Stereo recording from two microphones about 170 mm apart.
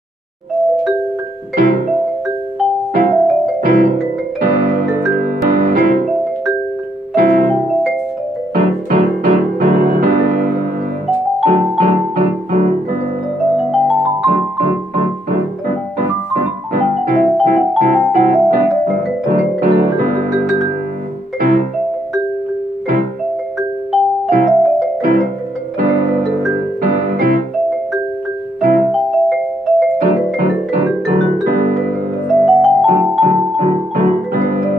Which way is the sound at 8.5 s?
50° right (ahead or behind).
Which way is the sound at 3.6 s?
55° right (ahead or behind).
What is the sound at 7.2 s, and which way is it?
Music, 55° right (ahead or behind).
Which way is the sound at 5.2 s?
55° right (ahead or behind).